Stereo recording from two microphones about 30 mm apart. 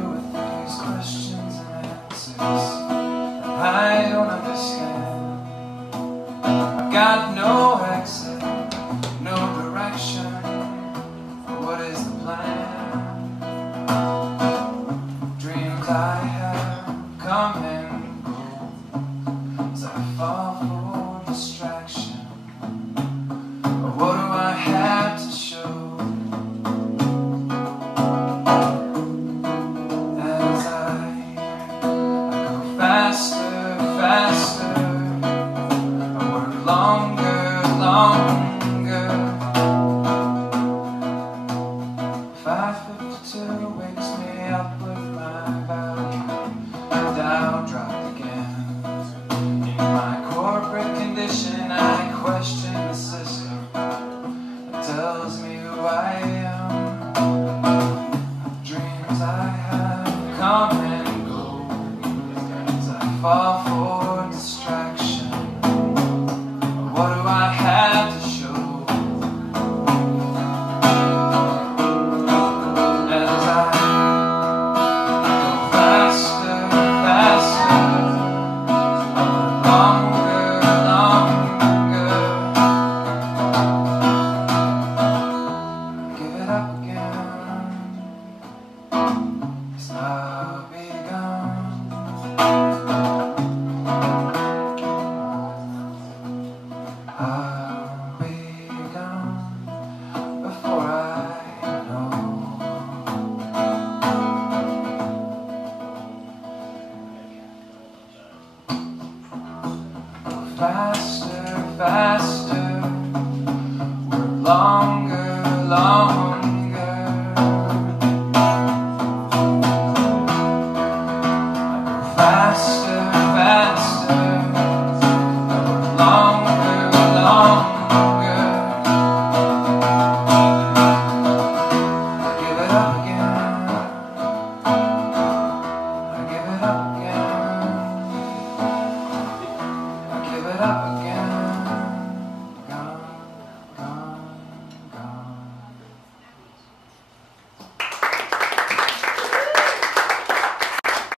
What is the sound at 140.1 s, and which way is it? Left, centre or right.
Music, left.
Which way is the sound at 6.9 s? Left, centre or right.
Left.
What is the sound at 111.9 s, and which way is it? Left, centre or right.
Music, left.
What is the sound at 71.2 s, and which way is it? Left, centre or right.
Music, left.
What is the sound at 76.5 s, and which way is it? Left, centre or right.
Music, left.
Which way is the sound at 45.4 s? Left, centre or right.
Centre.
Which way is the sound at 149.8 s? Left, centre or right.
Centre.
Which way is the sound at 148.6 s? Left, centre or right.
Centre.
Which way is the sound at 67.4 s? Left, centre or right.
Left.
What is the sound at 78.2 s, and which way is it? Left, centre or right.
Music, left.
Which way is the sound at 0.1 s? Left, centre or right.
Centre.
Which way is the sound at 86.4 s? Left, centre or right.
Centre.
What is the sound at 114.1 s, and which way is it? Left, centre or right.
Music, centre.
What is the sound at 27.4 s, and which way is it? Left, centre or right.
Music, centre.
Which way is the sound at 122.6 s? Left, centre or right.
Centre.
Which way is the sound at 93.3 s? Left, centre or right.
Centre.